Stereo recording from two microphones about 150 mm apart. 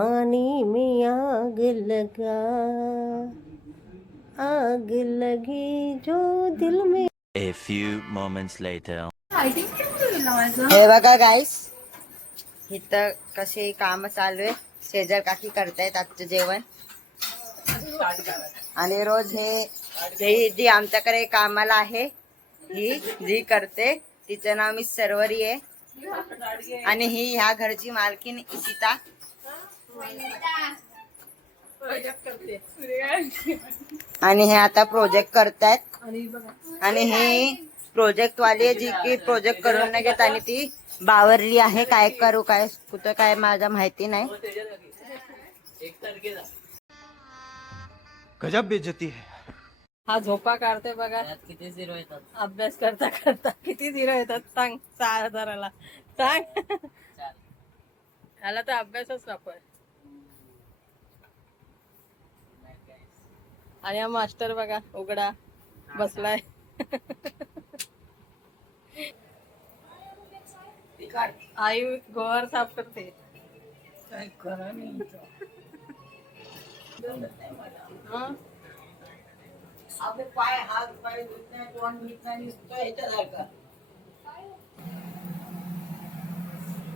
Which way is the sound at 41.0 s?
20° left (ahead or behind).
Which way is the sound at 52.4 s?
25° left (ahead or behind).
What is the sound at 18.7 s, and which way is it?
Speech, 15° right (ahead or behind).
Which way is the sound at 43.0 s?
50° left (ahead or behind).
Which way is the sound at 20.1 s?
Centre (ahead or behind).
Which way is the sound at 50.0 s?
15° left (ahead or behind).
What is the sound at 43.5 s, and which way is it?
Speech, 45° left (ahead or behind).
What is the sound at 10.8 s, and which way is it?
Speech, 30° right (ahead or behind).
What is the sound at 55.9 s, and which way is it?
A woman's voice, 15° right (ahead or behind).